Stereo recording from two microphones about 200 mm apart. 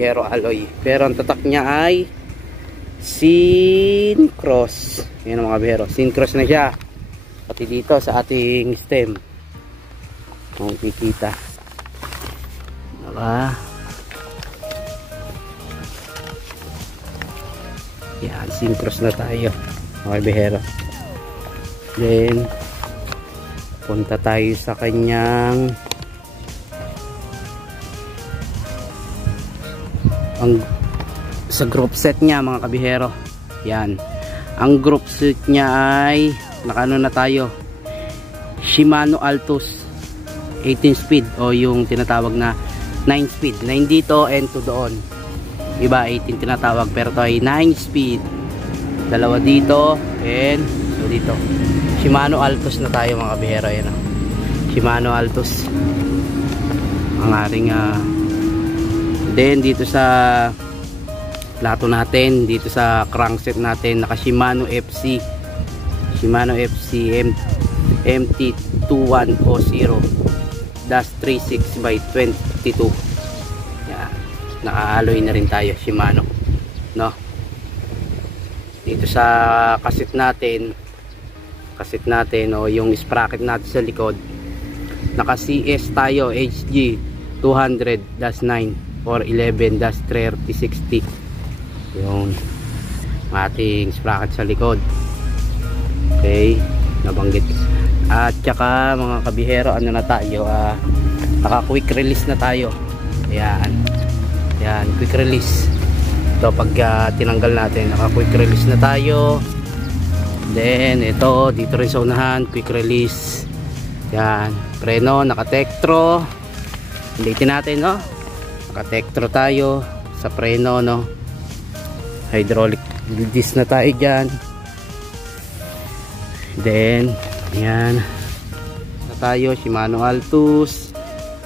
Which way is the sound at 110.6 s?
Centre (ahead or behind).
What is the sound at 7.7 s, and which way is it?
Speech, 15° right (ahead or behind).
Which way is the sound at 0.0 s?
10° right (ahead or behind).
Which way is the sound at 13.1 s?
Centre (ahead or behind).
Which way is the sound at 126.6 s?
5° right (ahead or behind).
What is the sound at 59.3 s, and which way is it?
Speech, 5° right (ahead or behind).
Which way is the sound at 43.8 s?
5° right (ahead or behind).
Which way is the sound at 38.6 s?
10° right (ahead or behind).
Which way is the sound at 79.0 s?
Centre (ahead or behind).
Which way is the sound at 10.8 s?
10° right (ahead or behind).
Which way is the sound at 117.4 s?
5° right (ahead or behind).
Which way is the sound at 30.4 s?
20° right (ahead or behind).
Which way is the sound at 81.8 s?
Centre (ahead or behind).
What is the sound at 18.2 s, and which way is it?
Speech, centre (ahead or behind).